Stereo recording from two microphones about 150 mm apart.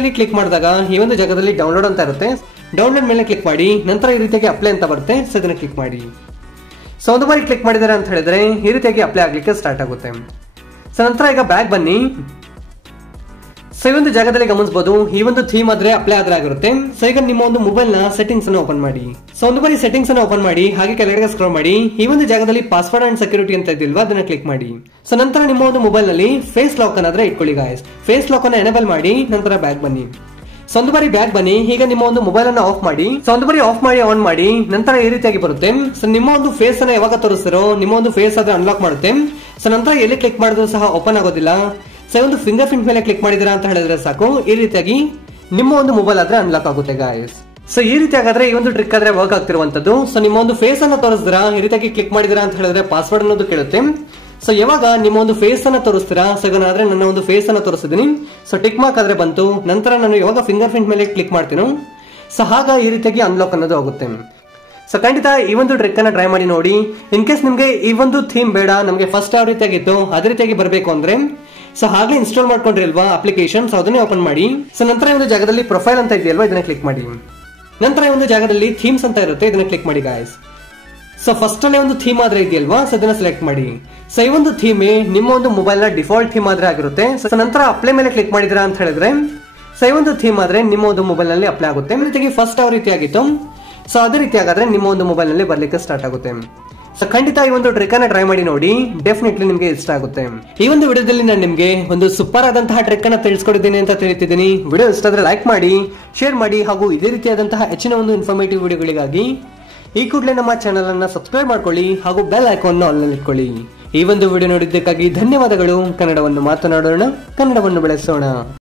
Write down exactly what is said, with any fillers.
Click ಮಾಡಿದಾಗ ಈ ಒಂದು ಜಾಗದಲ್ಲಿ ಡೌನ್ಲೋಡ್ ಅಂತ ಇರುತ್ತೆ. ಡೌನ್ಲೋಡ್ ಮೇಲೆ ಕ್ಲಿಕ್ ಮಾಡಿ ನಂತರ ಈ ರೀತಿಯಾಗಿ ಅಪ್ಲೈ ಅಂತ ಬರುತ್ತೆ. ಸೊ ಇದನ್ನ ಕ್ಲಿಕ್ ಮಾಡಿ. ಸೊ ಒಂದು ಬಾರಿ ಕ್ಲಿಕ್ ಮಾಡಿದ್ದಾರೆ ಅಂತ ಹೇಳಿದ್ರೆ ಈ ರೀತಿಯಾಗಿ ಅಪ್ಲೈ ಆಗ್ಲಿಕ್ಕೆ ಸ್ಟಾರ್ಟ್ ಆಗುತ್ತೆ. ಸೊ ನಂತರ ಈಗ ಬ್ಯಾಕ್ ಬನ್ನಿ. ಸೊ ಈ ಒಂದು ಜಾಗದಲ್ಲಿ ಗಮನಿಸಬಹುದು ಈ ಒಂದು ಥೀಮ್ ಆದ್ರೆ ಅಪ್ಲೈ ಆದ್ರೆ ಆಗಿರುತ್ತೆ. ಸೊ ಈಗ ನಿಮ್ಮ ಒಂದು ಮೊಬೈಲ್ ನ ಸೆಟ್ಟಿಂಗ್ಸ್ ಅನ್ನು ಓಪನ್ ಮಾಡಿ. ಸೊ ಒಂದು ಬಾರಿ ಸೆಟ್ಟಿಂಗ್ಸ್ ಅನ್ನು ಓಪನ್ ಮಾಡಿ ಹಾಗೆ ಕೆಳಗಡೆ ಸ್ಕ್ರೋಲ್ ಮಾಡಿ ಈ ಒಂದು ಜಾಗದಲ್ಲಿ ಪಾಸ್ವರ್ಡ್ ಅಂಡ್ ಸೆಕ್ಯೂರಿಟಿ ಅಂತ ಇದೆಯಲ್ವಾ ಅದನ್ನ ಕ್ಲಿಕ್ ಮಾಡಿ. ಸೊ ನಂತರ ನಿಮ್ಮ ಒಂದು ಮೊಬೈಲ್ ನಲ್ಲಿ ಫೇಸ್ ಲಾಕ್ ಅನ್ನಾದ್ರೆ ಇಟ್ಕೊಳ್ಳಿ ಗಾಯ್ಸ್. ಫೇಸ್ ಲಾಕ್ ಅನ್ನು ಎನೇಬಲ್ ಮಾಡಿ ನಂತರ ಬ್ಯಾಕ್ ಬನ್ನಿ. ಸೊ ಒಂದು ಬಾರಿ ಬ್ಯಾಕ್ ಬನ್ನಿ. ಈಗ ನಿಮ್ಮ ಒಂದು ಮೊಬೈಲ್ ಅನ್ನು ಆಫ್ ಮಾಡಿ. ಸೊ ಒಂದು ಬಾರಿ ಆಫ್ ಮಾಡಿ ಆನ್ ಮಾಡಿ ನಂತರ ಈ ರೀತಿಯಾಗಿ ಬರುತ್ತೆ. ಸೊ ನಿಮ್ಮ ಒಂದು ಫೇಸ್ ಅನ್ನ ಯಾವಾಗ ತೋರಿಸ್ತಾರೋ ನಿಮ್ಮ ಒಂದು ಫೇಸ್ ಆದ್ರೆ ಅನ್ಲಾಕ್ ಮಾಡುತ್ತೆ. ಸೊ ನಂತರ ಎಲ್ಲಿ ಕ್ಲಿಕ್ ಮಾಡಿದ್ರು ಸಹ ಓಪನ್ ಆಗೋದಿಲ್ಲ. ಸೊ ಒಂದು ಫಿಂಗರ್ ಪ್ರಿಂಟ್ ಮೇಲೆ ಕ್ಲಿಕ್ ಮಾಡಿದಿರಾ ಅಂತ ಹೇಳಿದ್ರೆ ಸಾಕು ಈ ರೀತಿಯಾಗಿ ನಿಮ್ಮ ಒಂದು ಮೊಬೈಲ್ ಆದ್ರೆ ಅನ್ಲಾಕ್ ಆಗುತ್ತೆ ಗಾಯ್ಸ್. ಸೊ ಈ ರೀತಿ ಆಗಾದ್ರೆ ಈ ಒಂದು ಟ್ರಿಕ್ ಆದ್ರೆ ವರ್ಕ್ ಆಗ್ತಿರುವಂತದ್ದು. ಸೊ ನಿಮ್ಮ ಒಂದು ಫೇಸ್ ಅನ್ನ ತೋರಿಸಿದ್ರಾ ಈ ರೀತಿಯಾಗಿ ಕ್ಲಿಕ್ ಮಾಡಿದಿರಾ ಅಂತ ಹೇಳಿದ್ರೆ ಪಾಸ್ವರ್ಡ್ ಅನ್ನೋದು ಕೇಳುತ್ತೆ. ಸೊ ಯಾವಾಗ ನಿಮ್ಮ ಒಂದು ಫೇಸ್ ಅನ್ನ ತೋರಿಸ್ತೀರಾ ಸೊ ಆದ್ರೆ ನನ್ನ ಒಂದು ಫೇಸ್ ಅನ್ನ ತೋರಿಸಿದೀನಿ. ಸೊ ಟಿಕ್ ಮಾರ್ಕ್ ಆದ್ರೆ ಬಂತು. ನಂತರ ನಾನು ಯಾವಾಗ ಫಿಂಗರ್ ಪ್ರಿಂಟ್ ಮೇಲೆ ಕ್ಲಿಕ್ ಮಾಡ್ತೀನೋ ಸೊ ಆಗ ಈ ರೀತಿಯಾಗಿ ಅನ್ಲಾಕ್ ಅನ್ನೋದು ಆಗುತ್ತೆ. ಸೊ ಖಂಡಿತ ಈ ಒಂದು ಟ್ರಿಕ್ ಅನ್ನ ಟ್ರೈ ಮಾಡಿ ನೋಡಿ. ಇನ್ ಕೇಸ್ ನಿಮ್ಗೆ ಈ ಒಂದು ಥೀಮ್ ಬೇಡ ನಮಗೆ ಫಸ್ಟ್ ಯಾವ ರೀತಿಯಾಗಿತ್ತು ಅದೇ ರೀತಿಯಾಗಿ ಬರಬೇಕು ಅಂದ್ರೆ ಸೊ ಹಾಗೆ ಇನ್ಸ್ಟಾಲ್ ಮಾಡ್ಕೊಂಡ್ರಿ ಅಲ್ವಾ ಅಪ್ಲಿಕೇಶನ್. ಸೊ ಅದನ್ನೇ ಓಪನ್ ಮಾಡಿ. ಸೊ ನಂತರ ಒಂದು ಜಾಗದಲ್ಲಿ ಪ್ರೊಫೈಲ್ ಅಂತ ಇದೆಯಲ್ವಾ ಇದನ್ನ ಕ್ಲಿಕ್ ಮಾಡಿ. ನಂತರ ಒಂದು ಜಾಗದಲ್ಲಿ ಥೀಮ್ಸ್ ಅಂತ ಇರುತ್ತೆ ಇದನ್ನ ಕ್ಲಿಕ್ ಮಾಡಿ ಗಾಯ್ಸ್. ಸೊ ಫಸ್ಟ್ ಅಲ್ಲೇ ಒಂದು ಥೀಮ್ ಆದ್ರೆ ಇದೆಯಲ್ವಾ ಸೊ ಅದನ್ನ ಸೆಲೆಕ್ಟ್ ಮಾಡಿ. ಸೊ ಈ ಒಂದು ಥೀಮ್ ನಿಮ್ಮ ಒಂದು ಮೊಬೈಲ್ ನ ಡಿಫಾಲ್ಟ್ ಥೀಮ್ ಆದ್ರೆ ಆಗಿರುತ್ತೆ. ಸೊ ನಂತರ ಅಪ್ಲೈ ಮೇಲೆ ಕ್ಲಿಕ್ ಮಾಡಿದಿರಾ ಅಂತ ಹೇಳಿದ್ರೆ ಸೊ ಈ ಒಂದು ಥೀಮ್ ಆದ್ರೆ ನಿಮ್ಮ ಒಂದು ಮೊಬೈಲ್ ನಲ್ಲಿ ಅಪ್ಲೈ ಆಗುತ್ತೆ. ರೀತಿಯಾಗಿ ಫಸ್ಟ್ ಯಾವ ರೀತಿ ಆಗಿತ್ತು ಸೊ ಅದೇ ರೀತಿ ಆಗಾದ್ರೆ ನಿಮ್ಮ ಒಂದು ಮೊಬೈಲ್ ನಲ್ಲಿ ಬರ್ಲಿಕ್ಕೆ ಸ್ಟಾರ್ಟ್ ಆಗುತ್ತೆ. ಸೊ ಖಂಡಿತ ಈ ಒಂದು ಟ್ರಿಕ್ ಅನ್ನ ಟ್ರೈ ಮಾಡಿ ನೋಡಿ. ಡೆಫಿನೆಟ್ಲಿ ನಿಮಗೆ ಇಷ್ಟ ಆಗುತ್ತೆ. ಈ ಒಂದು ವಿಡಿಯೋದಲ್ಲಿ ನಾನು ನಿಮಗೆ ಒಂದು ಸೂಪರ್ ಆದಂತಹ ಟ್ರಿಕ್ ಅನ್ನ ತಿಳಿಸ್ಕೊಡಿದ್ದೀನಿ ಅಂತ ತಿಳಿತಿದ್ದೀನಿ. ವಿಡಿಯೋ ಇಷ್ಟ ಆದ್ರೆ ಲೈಕ್ ಮಾಡಿ, ಶೇರ್ ಮಾಡಿ ಹಾಗೂ ಇದೇ ರೀತಿಯಾದಂತಹ ಹೆಚ್ಚಿನ ಒಂದು ಇನ್ಫಾರ್ಮೇಟಿವ್ ವಿಡಿಯೋಗಳಿಗಾಗಿ ಈ ಕೂಡಲೇ ನಮ್ಮ ಚಾನೆಲ್ ಅನ್ನ ಸಬ್ಸ್ಕ್ರೈಬ್ ಮಾಡ್ಕೊಳ್ಳಿ ಹಾಗೂ ಬೆಲ್ ಐಕಾನ್ ಆನ್ ನಲ್ಲಿ ಇಟ್ಕೊಳ್ಳಿ. ಈ ಒಂದು ವಿಡಿಯೋ ನೋಡಿದ್ದಕ್ಕಾಗಿ ಧನ್ಯವಾದಗಳು. ಕನ್ನಡವನ್ನು ಮಾತನಾಡೋಣ, ಕನ್ನಡವನ್ನು ಬೆಳೆಸೋಣ.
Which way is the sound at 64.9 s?
20° left (ahead or behind).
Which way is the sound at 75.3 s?
25° left (ahead or behind).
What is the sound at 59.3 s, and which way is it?
Speech, 45° left (ahead or behind).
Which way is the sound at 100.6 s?
40° left (ahead or behind).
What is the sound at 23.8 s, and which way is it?
A man's voice, 50° left (ahead or behind).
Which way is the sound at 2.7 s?
55° left (ahead or behind).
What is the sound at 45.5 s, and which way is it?
A man's voice, 30° left (ahead or behind).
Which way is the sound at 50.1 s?
35° left (ahead or behind).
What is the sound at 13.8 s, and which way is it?
Speech, 15° left (ahead or behind).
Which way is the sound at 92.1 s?
40° left (ahead or behind).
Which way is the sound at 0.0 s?
40° left (ahead or behind).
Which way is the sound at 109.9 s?
25° left (ahead or behind).